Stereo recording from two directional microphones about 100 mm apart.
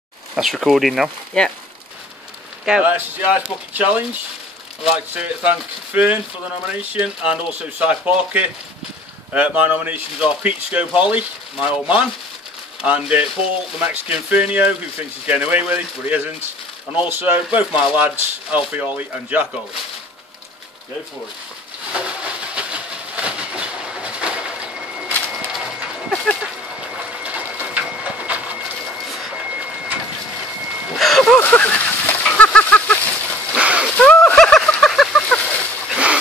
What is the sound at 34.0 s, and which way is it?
Splash, 10° left (ahead or behind).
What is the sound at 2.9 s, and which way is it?
Speech, 20° right (ahead or behind).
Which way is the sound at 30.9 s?
5° left (ahead or behind).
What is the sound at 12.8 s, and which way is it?
Speech, 15° right (ahead or behind).